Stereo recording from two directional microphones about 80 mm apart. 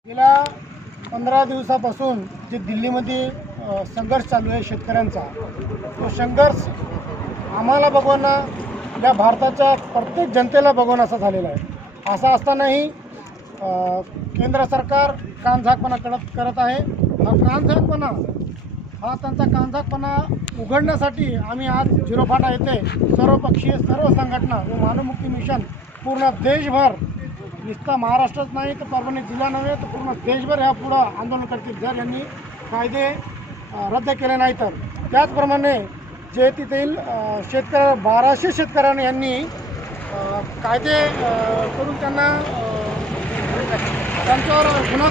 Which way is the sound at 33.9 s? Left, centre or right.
Right.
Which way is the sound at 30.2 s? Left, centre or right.
Right.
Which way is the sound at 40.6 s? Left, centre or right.
Centre.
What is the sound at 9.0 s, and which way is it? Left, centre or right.
Speech, right.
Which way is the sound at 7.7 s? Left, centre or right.
Right.